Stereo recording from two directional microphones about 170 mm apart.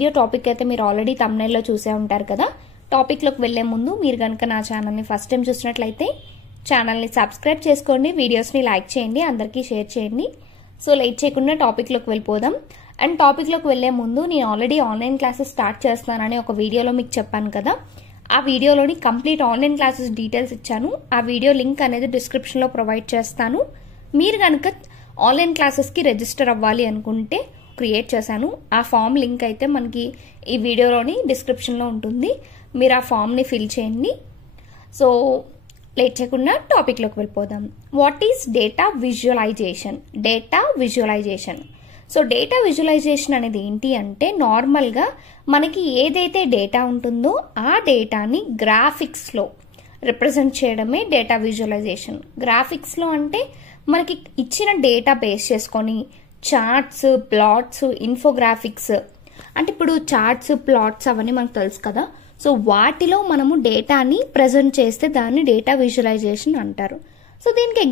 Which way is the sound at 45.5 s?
40° left (ahead or behind).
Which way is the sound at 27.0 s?
40° left (ahead or behind).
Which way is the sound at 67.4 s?
45° left (ahead or behind).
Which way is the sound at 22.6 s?
50° left (ahead or behind).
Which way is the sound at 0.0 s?
30° left (ahead or behind).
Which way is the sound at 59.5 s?
55° left (ahead or behind).